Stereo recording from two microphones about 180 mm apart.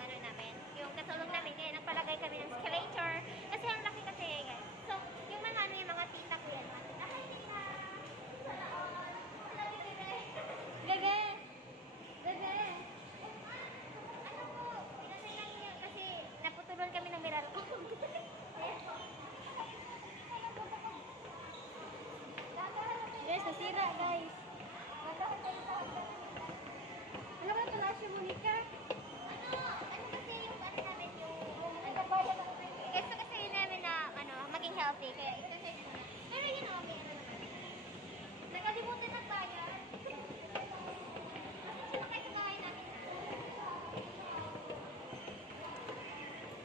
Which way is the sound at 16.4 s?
10° right (ahead or behind).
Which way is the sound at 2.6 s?
Centre (ahead or behind).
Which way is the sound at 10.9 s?
30° right (ahead or behind).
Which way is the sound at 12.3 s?
45° right (ahead or behind).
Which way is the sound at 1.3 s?
5° right (ahead or behind).